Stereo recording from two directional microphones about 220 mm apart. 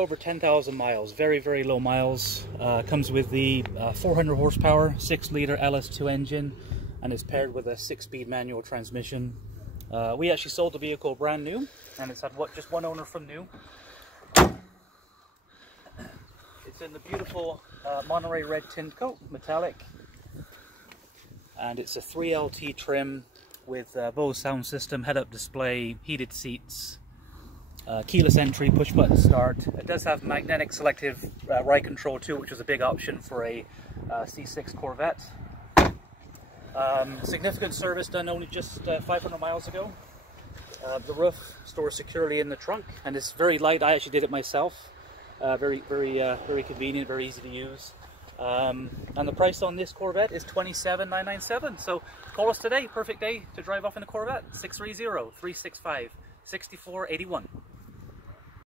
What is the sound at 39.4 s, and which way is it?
Speech, 25° right (ahead or behind).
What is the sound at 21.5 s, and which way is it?
Speech, 30° right (ahead or behind).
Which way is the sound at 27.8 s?
30° right (ahead or behind).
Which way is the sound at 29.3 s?
10° right (ahead or behind).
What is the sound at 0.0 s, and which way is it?
Speech, 35° right (ahead or behind).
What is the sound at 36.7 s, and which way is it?
Speech, 10° right (ahead or behind).